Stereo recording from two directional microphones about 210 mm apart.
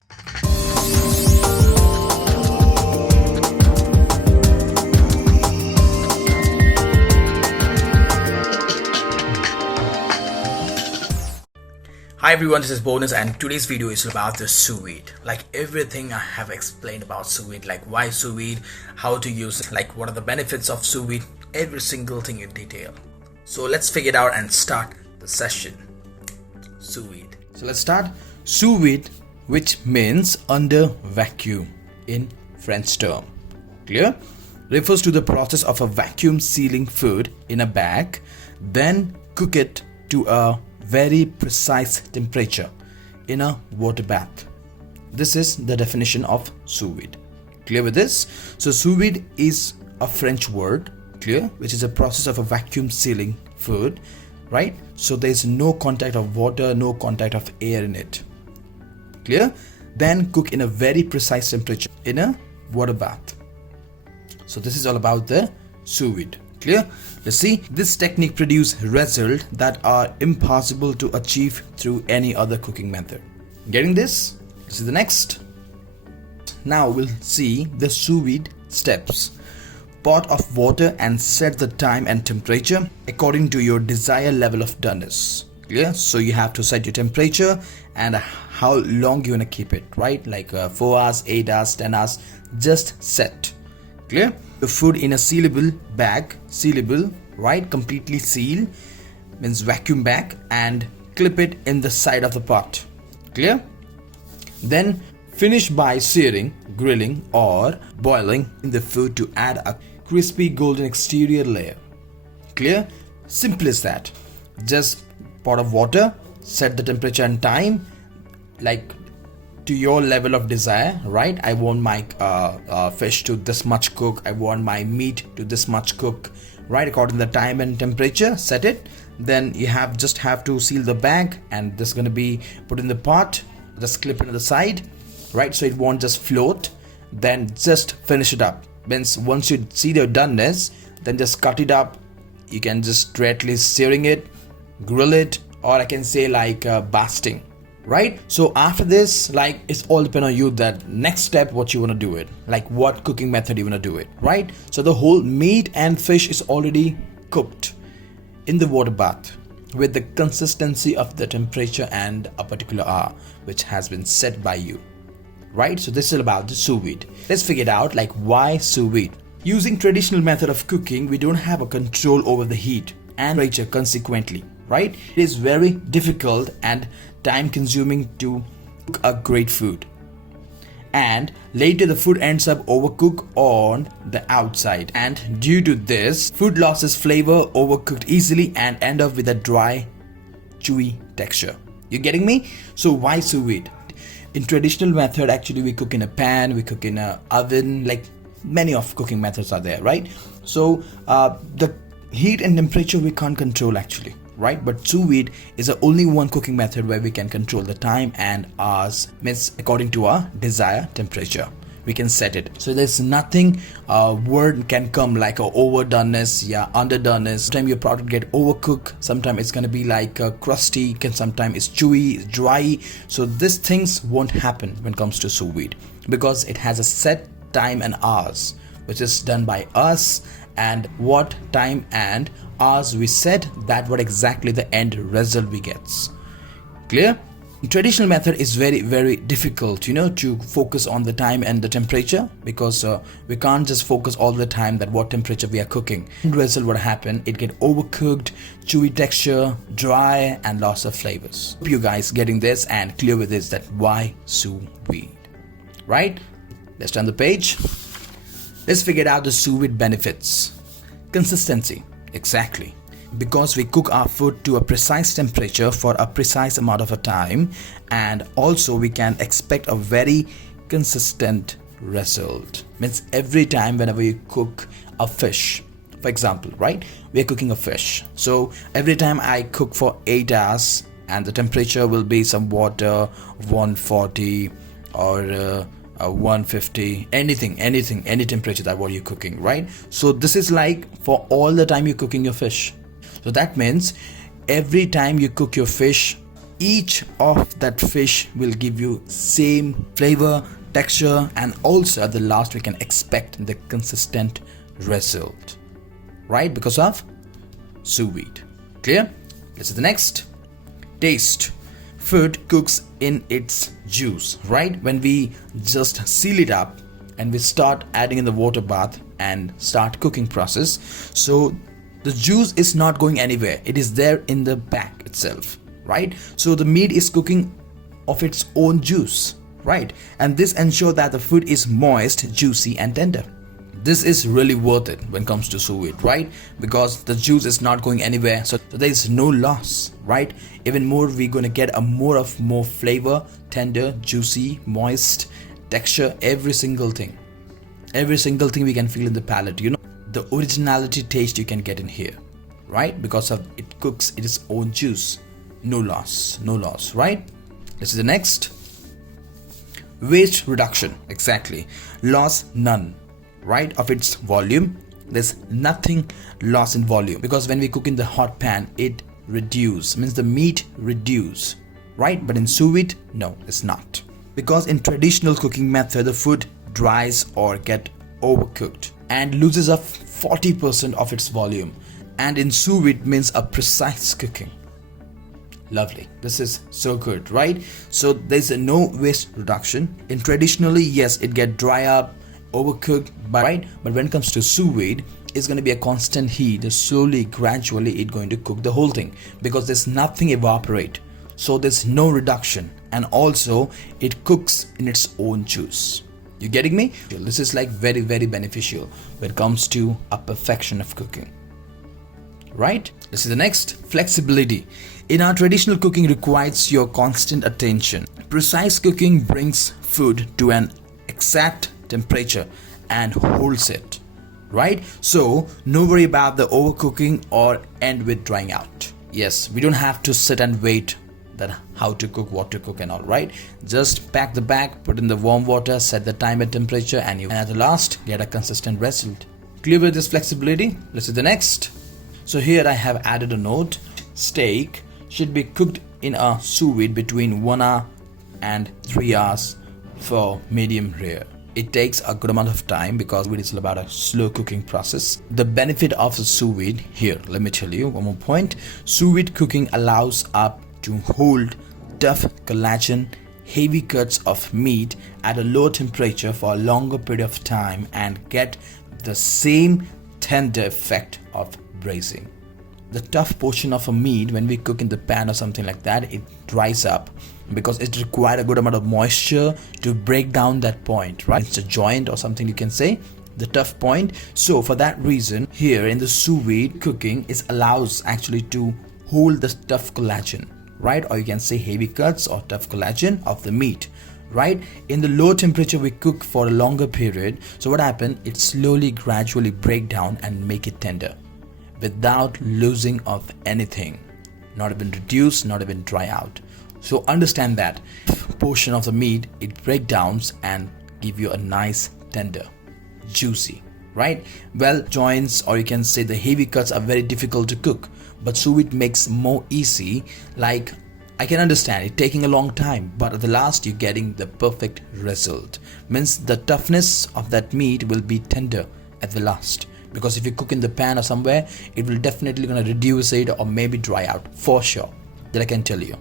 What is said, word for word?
Hi everyone, this is Bonus and today's video is about the sous vide. Like everything I have explained about sous vide, like why sous vide, how to use it, like what are the benefits of sous vide, every single thing in detail. So let's figure it out and start the session. Sous vide. So let's start. Sous vide, which means under vacuum in French term. Clear? Refers to the process of a vacuum sealing food in a bag, then cook it to a very precise temperature in a water bath. This is the definition of sous vide. Clear with this? So sous vide is a French word, clear, which is a process of a vacuum sealing food, right? So there's no contact of water, no contact of air in it. Clear? Then cook in a very precise temperature in a water bath. So this is all about the sous vide. Clear? Let's see. This technique produces results that are impossible to achieve through any other cooking method. Getting this? This is the next. Now we'll see the sous vide steps. Pot of water and set the time and temperature according to your desired level of doneness. Clear? So you have to set your temperature and how long you want to keep it, right? Like uh, four hours, eight hours, ten hours. Just set. Clear? The food in a sealable bag, sealable, right? Completely sealed, means vacuum bag, and clip it in the side of the pot. Clear? Then finish by searing, grilling, or boiling the food to add a crispy golden exterior layer. Clear? Simple as that. Just pot of water, set the temperature and time, like to your level of desire, right? I want my uh, uh, fish to this much cook, I want my meat to this much cook, right? According to the time and temperature, set it. Then you have just have to seal the bag, and this is going to be put in the pot, just clip it to the side, right? So it won't just float. Then just finish it up. Means once you see the doneness, then just cut it up. You can just directly searing it, grill it, or I can say like uh, basting. Right? So after this, like it's all depend on you that next step what you want to do it, like what cooking method you want to do it, right? So the whole meat and fish is already cooked in the water bath with the consistency of the temperature and a particular hour which has been set by you, right? So this is about the sous vide. Let's figure it out, like why sous vide. Using traditional method of cooking, we don't have a control over the heat and temperature consequently, right? It is very difficult and time consuming to cook a great food, and later the food ends up overcooked on the outside, and due to this food loses flavor, overcooked easily, and end up with a dry chewy texture. You getting me? So why sous vide? In traditional method, actually we cook in a pan, we cook in a oven, like many of cooking methods are there, right? So uh, the heat and temperature we can't control actually, right? But sous vide is the only one cooking method where we can control the time and hours, means according to our desired temperature we can set it. So there's nothing uh, word can come like a overdoneness, yeah, underdoneness. Sometimes your product get overcooked, sometimes it's gonna be like uh, crusty, can sometimes it's chewy, it's dry. So these things won't happen when it comes to sous vide because it has a set time and hours which is done by us, and what time and hours we set, that what exactly the end result we gets. Clear? Traditional method is very very difficult, you know, to focus on the time and the temperature because uh, we can't just focus all the time that what temperature we are cooking. End result what happen, it get overcooked, chewy texture, dry, and loss of flavors. Hope you guys getting this and clear with this that why sous vide, right? Let's turn the page. Let's figure out the sous vide benefits. Consistency, exactly. Because we cook our food to a precise temperature for a precise amount of a time, and also we can expect a very consistent result. Means every time whenever you cook a fish. For example, right? We are cooking a fish. So every time I cook for eight hours and the temperature will be somewhat uh, one forty or uh, uh, one fifty, anything, anything, any temperature that what you're cooking, right? So this is like for all the time you're cooking your fish. So that means every time you cook your fish, each of that fish will give you same flavor, texture, and also at the last we can expect the consistent result, right? Because of sous vide. Clear? This is the next. Taste. Food cooks in its juice, right? When we just seal it up and we start adding in the water bath and start cooking process, so the juice is not going anywhere. It is there in the pack itself, right? So the meat is cooking of its own juice, right? And this ensures that the food is moist, juicy, and tender. This is really worth it when it comes to sous vide, right? Because the juice is not going anywhere, so there is no loss, right? Even more, we're going to get a more of more flavor, tender, juicy, moist, texture, every single thing. Every single thing we can feel in the palate, you know, the originality taste you can get in here, right? Because of it cooks its own juice. No loss, no loss, right? This is the next. Waste reduction, exactly. Loss none, right, of its volume. There's nothing lost in volume because when we cook in the hot pan, it reduce, means the meat reduce, right? But in sous vide, no, it's not. Because in traditional cooking method, the food dries or get overcooked and loses a forty percent of its volume. And in sous vide means a precise cooking. Lovely. This is so good, right? So there's a no waste reduction. In traditionally, yes, it get dry up, overcooked, but right? But when it comes to sous vide, it's going to be a constant heat. Slowly, gradually, it's going to cook the whole thing because there's nothing evaporate. So there's no reduction, and also it cooks in its own juice. You getting me? This is like very, very beneficial when it comes to a perfection of cooking. Right? This is the next. Flexibility. In our traditional cooking requires your constant attention. Precise cooking brings food to an exact temperature and holds it, right? So no worry about the overcooking or end with drying out. Yes, we don't have to sit and wait that how to cook, what to cook and all, right? Just pack the bag, put in the warm water, set the time and temperature, and you and at the last get a consistent result. Clear with this flexibility? This is the next. So here I have added a note. Steak should be cooked in a sous vide between one hour and three hours for medium rare. It takes a good amount of time because it's all about a slow cooking process. The benefit of the sous vide here, let me tell you one more point. Sous vide cooking allows up to hold tough collagen, heavy cuts of meat at a low temperature for a longer period of time and get the same tender effect of braising. The tough portion of a meat when we cook in the pan or something like that, it dries up because it requires a good amount of moisture to break down that point, right? It's a joint or something you can say, the tough point. So for that reason, here in the sous vide cooking, it allows actually to hold the tough collagen, right? Or you can say heavy cuts or tough collagen of the meat, right? In the low temperature, we cook for a longer period. So what happens? It slowly, gradually break down and make it tender, without losing of anything, not even reduce, not even dry out. So understand that portion of the meat, it break down and give you a nice tender, juicy, right? Well, joints or you can say the heavy cuts are very difficult to cook, but sous vide makes more easy. Like I can understand it taking a long time, but at the last you're getting the perfect result. Means the toughness of that meat will be tender at the last. Because if you cook in the pan or somewhere, it will definitely gonna reduce it or maybe dry out for sure. That I can tell you.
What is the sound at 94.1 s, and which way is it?
Speech, 50° right (ahead or behind).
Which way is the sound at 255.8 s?
40° right (ahead or behind).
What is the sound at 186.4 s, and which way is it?
Speech, 40° right (ahead or behind).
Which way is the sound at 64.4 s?
45° right (ahead or behind).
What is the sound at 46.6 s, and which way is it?
Speech, 40° right (ahead or behind).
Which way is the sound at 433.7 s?
55° right (ahead or behind).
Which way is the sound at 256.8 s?
40° right (ahead or behind).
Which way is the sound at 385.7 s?
40° right (ahead or behind).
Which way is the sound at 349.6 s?
45° right (ahead or behind).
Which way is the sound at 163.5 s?
40° right (ahead or behind).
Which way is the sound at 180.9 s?
35° right (ahead or behind).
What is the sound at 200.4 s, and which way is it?
Speech, 25° right (ahead or behind).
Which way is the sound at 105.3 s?
40° right (ahead or behind).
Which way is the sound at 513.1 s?
40° right (ahead or behind).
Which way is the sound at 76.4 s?
45° right (ahead or behind).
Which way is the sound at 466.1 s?
40° right (ahead or behind).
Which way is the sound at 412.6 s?
35° right (ahead or behind).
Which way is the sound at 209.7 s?
45° right (ahead or behind).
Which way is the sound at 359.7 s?
45° right (ahead or behind).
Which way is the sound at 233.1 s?
45° right (ahead or behind).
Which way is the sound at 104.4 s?
40° right (ahead or behind).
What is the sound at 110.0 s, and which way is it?
Speech, 35° right (ahead or behind).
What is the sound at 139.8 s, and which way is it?
Speech, 40° right (ahead or behind).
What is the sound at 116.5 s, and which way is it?
Speech, 40° right (ahead or behind).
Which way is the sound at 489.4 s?
45° right (ahead or behind).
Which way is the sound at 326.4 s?
50° right (ahead or behind).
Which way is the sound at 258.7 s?
45° right (ahead or behind).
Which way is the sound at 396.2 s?
40° right (ahead or behind).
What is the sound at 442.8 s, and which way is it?
Speech, 45° right (ahead or behind).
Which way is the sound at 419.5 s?
55° right (ahead or behind).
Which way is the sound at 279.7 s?
45° right (ahead or behind).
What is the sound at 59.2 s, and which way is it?
Speech, 45° right (ahead or behind).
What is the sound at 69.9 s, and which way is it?
Speech, 45° right (ahead or behind).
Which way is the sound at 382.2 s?
50° right (ahead or behind).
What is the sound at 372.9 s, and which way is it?
Speech, 45° right (ahead or behind).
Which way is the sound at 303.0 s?
45° right (ahead or behind).